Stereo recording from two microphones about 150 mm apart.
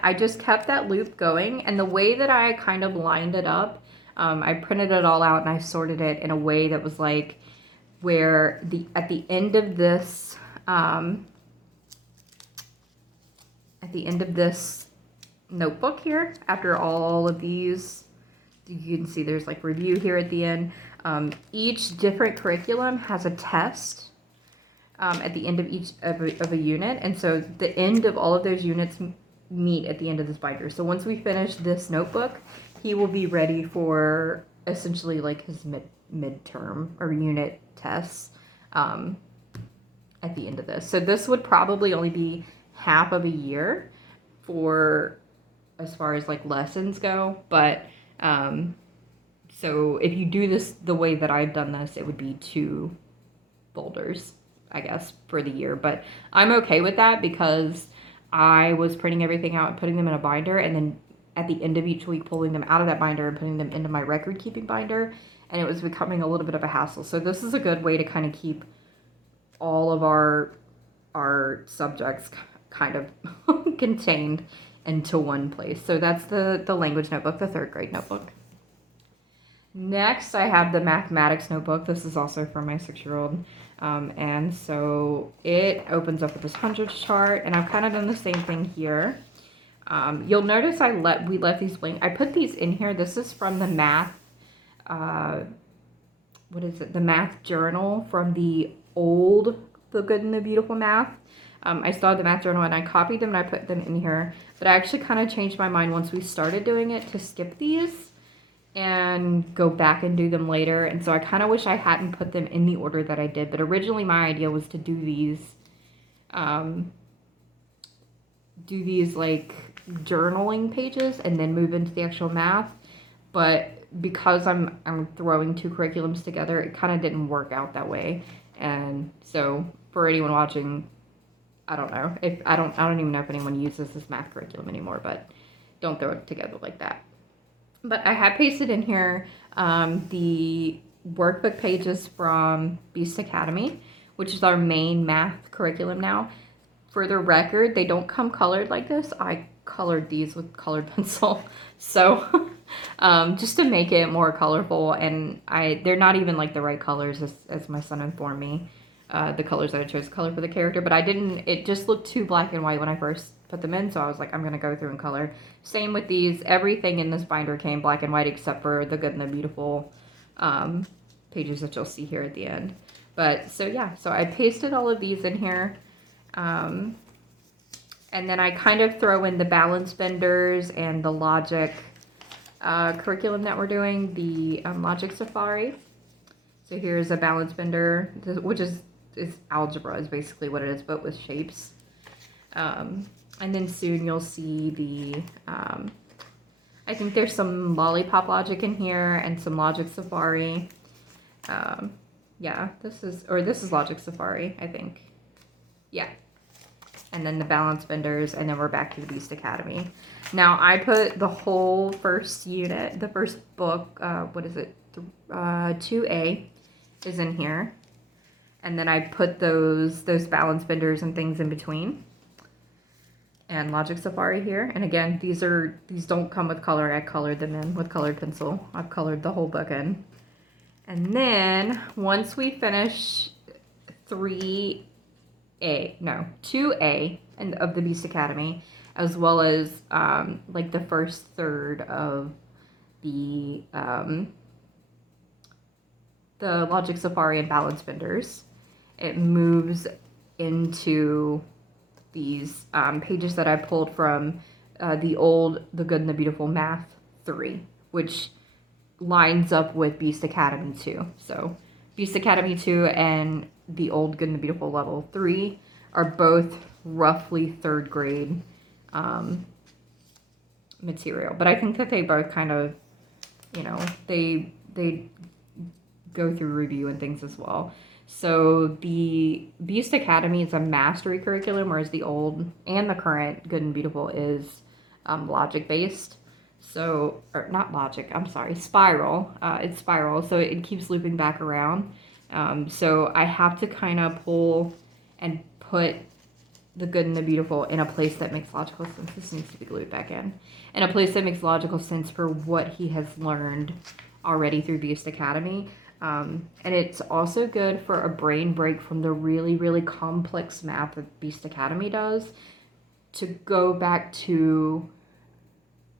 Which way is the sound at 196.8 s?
30° right (ahead or behind).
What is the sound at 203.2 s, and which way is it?
Speech, 30° right (ahead or behind).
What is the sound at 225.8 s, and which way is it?
Speech, 25° right (ahead or behind).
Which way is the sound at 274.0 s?
30° right (ahead or behind).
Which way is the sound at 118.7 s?
35° right (ahead or behind).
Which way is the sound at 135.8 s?
35° right (ahead or behind).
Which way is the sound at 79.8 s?
25° right (ahead or behind).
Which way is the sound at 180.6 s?
25° right (ahead or behind).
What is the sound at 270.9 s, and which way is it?
Speech, 35° right (ahead or behind).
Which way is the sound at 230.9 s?
15° right (ahead or behind).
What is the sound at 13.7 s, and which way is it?
A woman's voice, 20° right (ahead or behind).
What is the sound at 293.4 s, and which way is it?
A woman's voice, 40° right (ahead or behind).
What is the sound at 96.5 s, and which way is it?
A woman's voice, 35° right (ahead or behind).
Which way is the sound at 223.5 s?
25° right (ahead or behind).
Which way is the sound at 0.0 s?
25° right (ahead or behind).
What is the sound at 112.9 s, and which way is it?
Speech, 35° right (ahead or behind).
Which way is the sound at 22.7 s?
20° right (ahead or behind).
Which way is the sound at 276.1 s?
35° right (ahead or behind).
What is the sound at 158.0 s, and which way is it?
Speech, 30° right (ahead or behind).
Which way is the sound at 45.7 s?
30° right (ahead or behind).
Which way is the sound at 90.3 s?
30° right (ahead or behind).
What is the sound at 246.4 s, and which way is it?
Speech, 30° right (ahead or behind).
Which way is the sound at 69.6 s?
25° right (ahead or behind).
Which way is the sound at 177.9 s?
30° right (ahead or behind).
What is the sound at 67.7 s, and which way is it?
Speech, 30° right (ahead or behind).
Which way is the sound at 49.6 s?
50° right (ahead or behind).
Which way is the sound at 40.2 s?
25° right (ahead or behind).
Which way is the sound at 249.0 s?
25° right (ahead or behind).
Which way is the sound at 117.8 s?
35° right (ahead or behind).